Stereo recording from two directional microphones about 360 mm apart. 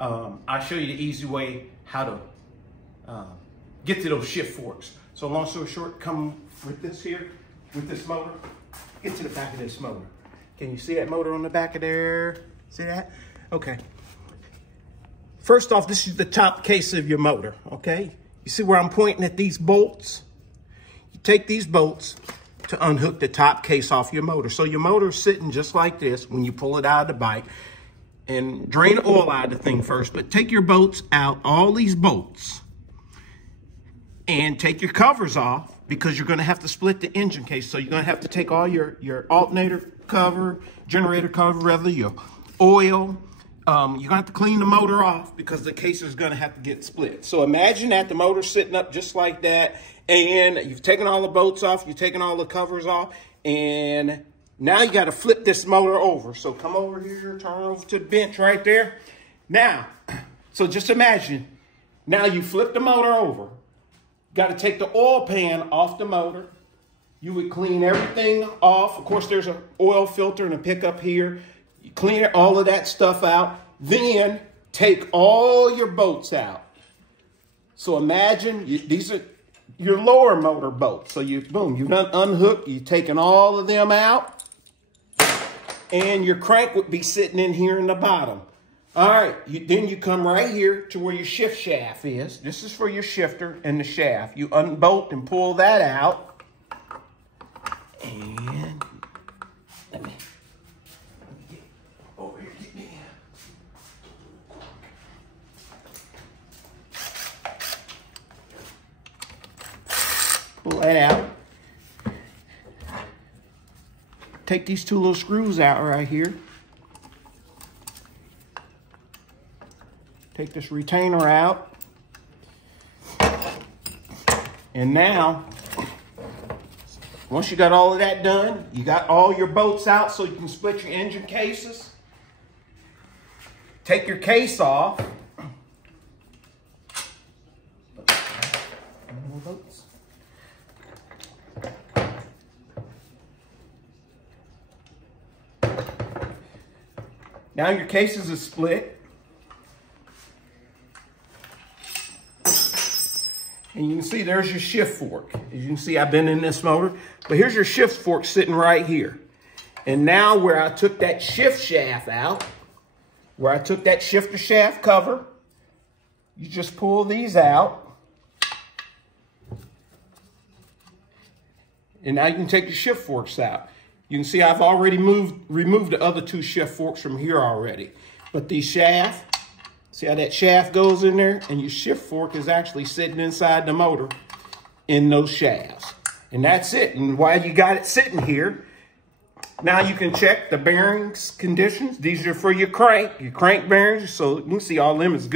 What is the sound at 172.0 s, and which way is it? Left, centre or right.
Speech, centre.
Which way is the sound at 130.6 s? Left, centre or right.
Right.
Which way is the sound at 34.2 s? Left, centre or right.
Centre.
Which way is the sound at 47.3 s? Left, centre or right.
Centre.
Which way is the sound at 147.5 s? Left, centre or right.
Centre.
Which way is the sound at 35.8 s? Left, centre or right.
Centre.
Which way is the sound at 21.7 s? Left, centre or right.
Centre.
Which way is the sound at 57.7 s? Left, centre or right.
Right.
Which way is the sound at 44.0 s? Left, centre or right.
Centre.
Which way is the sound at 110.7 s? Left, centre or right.
Centre.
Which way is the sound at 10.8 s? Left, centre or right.
Centre.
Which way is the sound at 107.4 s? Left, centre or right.
Centre.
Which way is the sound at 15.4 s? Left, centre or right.
Centre.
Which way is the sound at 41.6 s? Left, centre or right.
Right.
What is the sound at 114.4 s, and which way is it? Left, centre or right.
Speech, centre.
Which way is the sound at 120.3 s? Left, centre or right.
Centre.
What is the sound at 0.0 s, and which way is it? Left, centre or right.
Speech, centre.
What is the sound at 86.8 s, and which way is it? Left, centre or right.
Speech, centre.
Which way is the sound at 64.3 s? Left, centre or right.
Centre.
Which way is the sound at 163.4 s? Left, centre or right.
Centre.